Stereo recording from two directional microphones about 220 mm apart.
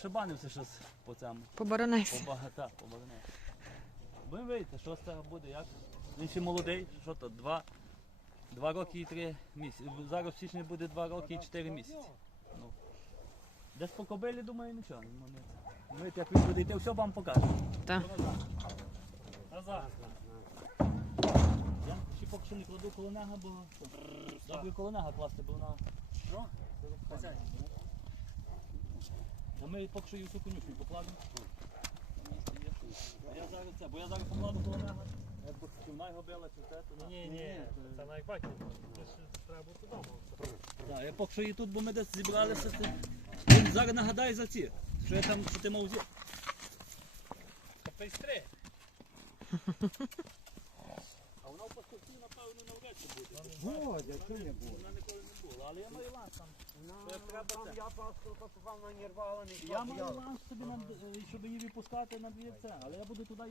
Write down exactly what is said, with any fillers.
Шибанився щось по цьому. Поборонився. По багата, поборонився. Будемо вийти, що з цього буде, як? Він ще молодий, що то, два, два роки і три місяці. Зараз в січні буде два роки і чотири місяці. Ну. Десь по кобилі, думаю, нічого. Ми, як він буде йти, все вам покажу. Так. Назад. Я ще поки що не кладу колонага, бо... Добре колонага класти, бо вона... Що? Хазяй. А ми поки що її всю конюшню покладемо. А я зараз це, бо я зараз покладу колонага. Якби чи вона його била, чи те, то... Ні, ні, це на екбаті. Треба бути вдома. Так, я поки що її тут, бо ми десь зібралися. Він зараз нагадає за ці, що я там, що ти мав взяти. Пейстри. А вона в паспорті, напевно, навряд чи буде. Буде, це не буде. Вона ніколи не була, але я маю ланс там. Там я паспорт пасував, вона не рвала, не рвала. Я маю ланс собі, щоб її відпускати на дві це, але я буду туди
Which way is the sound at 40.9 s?
40° right (ahead or behind).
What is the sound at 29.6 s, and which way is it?
Speech, 30° right (ahead or behind).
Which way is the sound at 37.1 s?
5° right (ahead or behind).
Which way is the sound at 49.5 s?
5° left (ahead or behind).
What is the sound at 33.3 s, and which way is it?
Speech, 40° right (ahead or behind).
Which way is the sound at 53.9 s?
50° left (ahead or behind).